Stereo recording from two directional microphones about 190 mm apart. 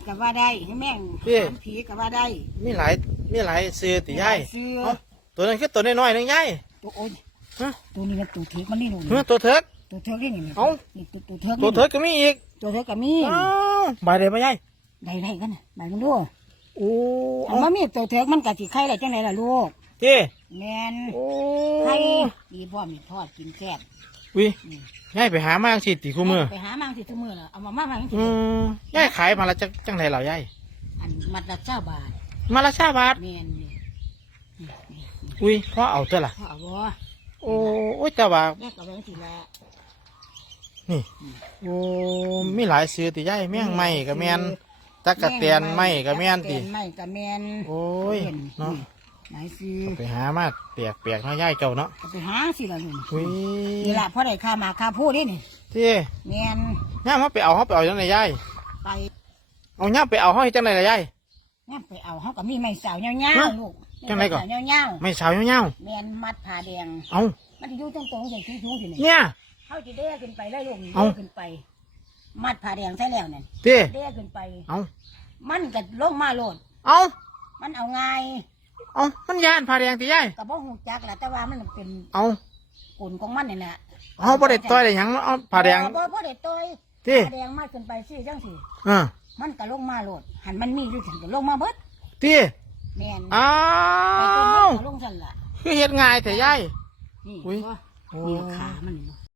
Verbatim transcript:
ก็ว่าได้ให้แม่งถามผีก็ว่าได้มีหลายมีหลายซื้อติยายตัวนั้นคือตัวน้อยๆนึงยายตัวโอ้ยตัวนี้มันตัวเถิกมันนี่หนูตัวเถิกตัวเถิกนี่นี่เอ้าตัวเถิกตัวเถิกก็มีอีกตัวเถิกก็มีอ้าวใบเดียวไหมยายได้ได้กันนะใบมันดูโอ้เอามามีตัวเถิกมันกะสิไข่อะไรจังไหนล่ะลูกเจ้แมนโอ้ไข่ดีพ่อมีทอดกินแซ่บวิยายไปหามาสิตีคู่มือไปหามาสิคู่มือเหรอเอามามาสิอือยายขายมาละจังจังไหนเหรอยายอันมัดละเจ้าบาทมาละเจ้าบาทแมนอุ้ยพ่อเอาเท่าไหร่พ่อเอาบ่โอ้โอ้เจ้าบาทแม่กับแม่ทีละนี่โอ้มีหลายซื้อตียายแม่งไม้กับแมนตะกะเตียนไม้กับแมนตีไม้กับแมนโอ้ยเนาะไหนซื้อไปหามาเปียกเปียกน้อยย่ายเจ้าเนาะไปหาสิล่ะลุงนี่แหละเพราะได้ข้ามาข้าพูดนี่นี่ที่แมนย่าเขาไปเอาเขาไปเอาจังไหนย่ายไปเอาย่าไปเอาเขาจังไหนล่ะย่ายย่าไปเอาเขากับมีไม้สาวเงาเงาลูกจังไหนก่อนเงาเงาไม้สาวเงาเงาแมนมัดผ่าแดงเอามันจะยุ่งตรงตรงอย่างที่ชุ่งอยู่นี่เนี่ยเขาจะเด้ขึ้นไปได้ลูกเด้ขึ้นไปมัดผ่าแดงใช่แล้วเนี่ยที่เด้ขึ้นไปเอามันกัดลงมาโลดเอามันเอาไงเอามันยานผ่าแดงตีใหญ่กับบ่หูจักแหละแต่ว่ามันเป็นเอากุนของมันนี่แหละเอาบ่ได้ต่อยได้ยังเอาผ่าแดงบ่บ่ได้ต่อยผ่าแดงมากขึ้นไปสิจังสิอ่ามันก็ลงมาโลดหันมันมีอยู่ถึงก็ลงมาเบิดตีแม่นอ้าวลงสั่นล่ะคือเฮ็ดง่ายแต่ใหญ่นี่อุ้ยนี่ขามัน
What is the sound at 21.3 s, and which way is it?
Speech, centre (ahead or behind).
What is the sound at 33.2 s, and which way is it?
Speech, 30° left (ahead or behind).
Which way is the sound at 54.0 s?
35° left (ahead or behind).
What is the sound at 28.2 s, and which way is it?
Speech, 10° left (ahead or behind).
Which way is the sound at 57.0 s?
Centre (ahead or behind).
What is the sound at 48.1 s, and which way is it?
Speech, centre (ahead or behind).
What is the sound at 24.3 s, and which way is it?
Speech, centre (ahead or behind).